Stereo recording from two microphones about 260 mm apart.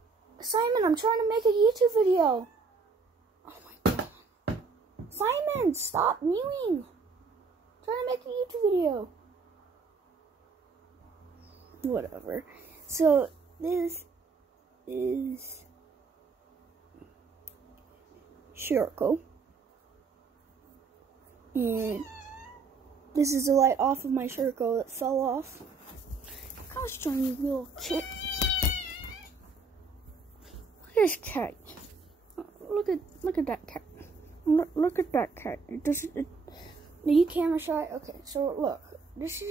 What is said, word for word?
Simon, I'm trying to make a YouTube video. Oh my god. Simon, stop mewing. I'm trying to make a YouTube video. Whatever. So, this is Circle. And this is the light off of my Circle that fell off. Gosh darn you little kid. Look at this cat. Look at look at that cat. Look, look at that cat. It doesn't. It, are you camera shy? Okay, so look. This is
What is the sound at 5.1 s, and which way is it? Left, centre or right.
Speech, centre.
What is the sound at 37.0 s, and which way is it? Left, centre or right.
Speech, centre.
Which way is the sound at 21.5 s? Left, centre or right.
Centre.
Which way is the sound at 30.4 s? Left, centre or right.
Centre.